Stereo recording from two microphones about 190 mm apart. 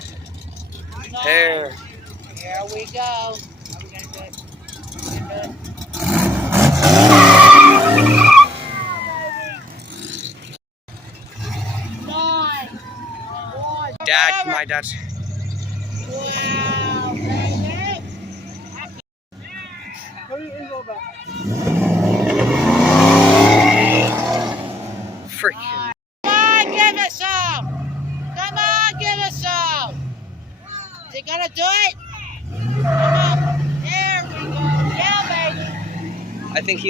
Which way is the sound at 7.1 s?
5° right (ahead or behind).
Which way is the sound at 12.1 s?
70° right (ahead or behind).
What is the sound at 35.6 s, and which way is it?
Vehicle, 40° right (ahead or behind).